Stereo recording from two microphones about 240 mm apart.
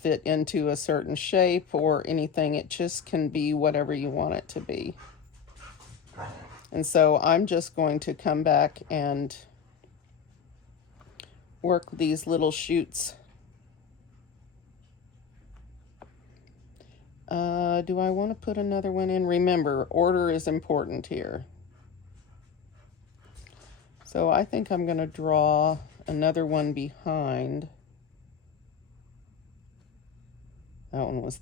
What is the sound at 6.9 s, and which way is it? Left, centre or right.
Speech, left.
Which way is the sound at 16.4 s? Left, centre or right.
Left.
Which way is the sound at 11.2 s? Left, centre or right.
Left.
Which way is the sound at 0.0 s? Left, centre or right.
Left.